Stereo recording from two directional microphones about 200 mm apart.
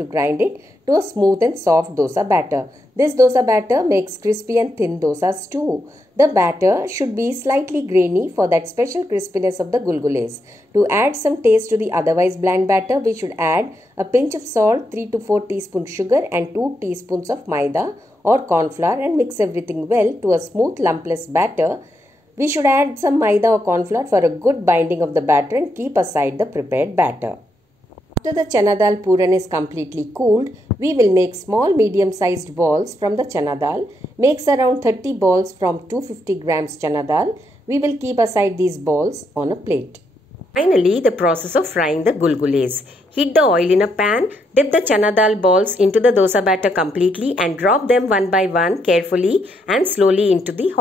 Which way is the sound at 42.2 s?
5° right (ahead or behind).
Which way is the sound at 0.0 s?
15° right (ahead or behind).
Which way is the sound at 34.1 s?
15° right (ahead or behind).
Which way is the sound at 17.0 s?
15° right (ahead or behind).